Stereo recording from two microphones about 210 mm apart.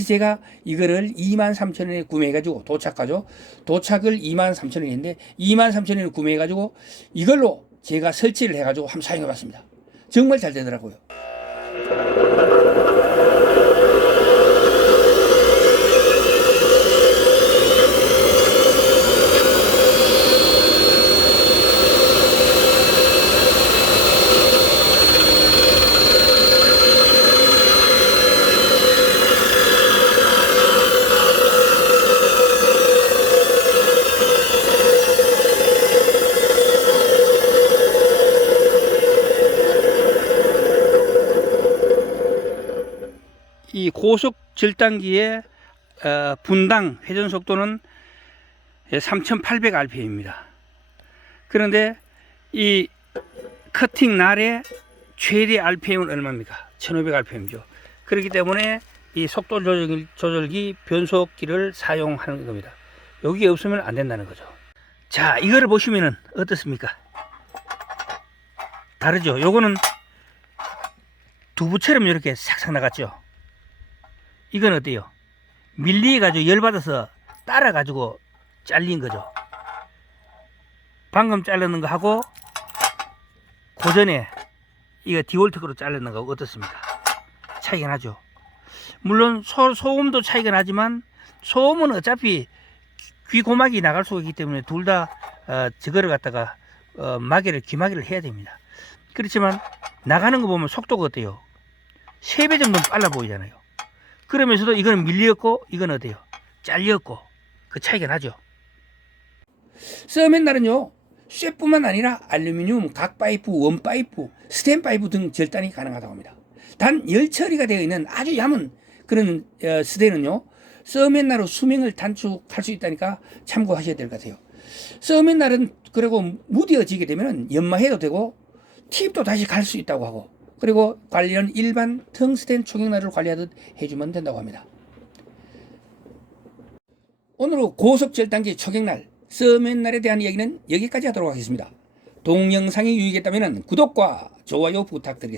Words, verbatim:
제가 이거를 이만 삼천 원에 구매해가지고 도착하죠. 도착을 이만 삼천 원인데 이만 삼천 원에 구매해가지고 이걸로 제가 설치를 해가지고 한번 사용해봤습니다. 정말 잘 되더라고요. 이 고속 절단기의 분당 회전 속도는 삼천팔백 알피엠입니다. 그런데 이 커팅 날의 최대 알피엠은 얼마입니까? 천오백 알피엠이죠. 그렇기 때문에 이 속도 조절기, 조절기 변속기를 사용하는 겁니다. 여기 없으면 안 된다는 거죠. 자, 이거를 보시면은 어떻습니까? 다르죠? 요거는 두부처럼 이렇게 싹싹 나갔죠. 이건 어때요? 밀리가지고 열받아서 따라가지고 잘린 거죠. 방금 자르는 거 하고 그 전에 이거 디월트크로 자르는 거 어떻습니까? 차이가 나죠. 물론 소, 소음도 차이가 나지만 소음은 어차피 귀고막이 나갈 수가 있기 때문에 둘 다 어, 저거를 갖다가 어, 마개를 귀마개를 해야 됩니다. 그렇지만 나가는 거 보면 속도가 어때요? 세 배 정도 빨라 보이잖아요. 그러면서도 이거는 밀렸고 이건 어때요? 잘렸고 그 차이가 나죠. 서맨날은요 쇠뿐만 아니라 알루미늄, 각파이프, 원파이프, 스텐파이프 등 절단이 가능하다고 합니다. 단 열 처리가 되어 있는 아주 얇은 그런 어, 스텐은요 서맨날로 수명을 단축할 수 있다니까 참고하셔야 될 것 같아요. 서맨날은 그리고 무뎌지게 되면 연마해도 되고 팁도 다시 갈 수 있다고 하고, 그리고 관리는 일반 텅스텐 초경날을 관리하듯 해주면 된다고 합니다. 오늘은 고속 절단기 초경날, 서맨날에 대한 이야기는 여기까지 하도록 하겠습니다. 동영상이 유익했다면 구독과 좋아요 부탁드리겠습니다.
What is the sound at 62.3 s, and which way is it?
Speech, centre (ahead or behind).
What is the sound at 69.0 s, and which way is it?
Speech, 15° left (ahead or behind).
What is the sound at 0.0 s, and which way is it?
Speech, 10° right (ahead or behind).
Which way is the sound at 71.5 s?
15° left (ahead or behind).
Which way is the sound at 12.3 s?
30° left (ahead or behind).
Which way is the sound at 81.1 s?
10° left (ahead or behind).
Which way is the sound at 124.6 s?
20° right (ahead or behind).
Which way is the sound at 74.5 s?
10° left (ahead or behind).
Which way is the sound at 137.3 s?
25° right (ahead or behind).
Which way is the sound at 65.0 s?
20° left (ahead or behind).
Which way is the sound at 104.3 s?
15° left (ahead or behind).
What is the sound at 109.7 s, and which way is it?
Speech, 10° right (ahead or behind).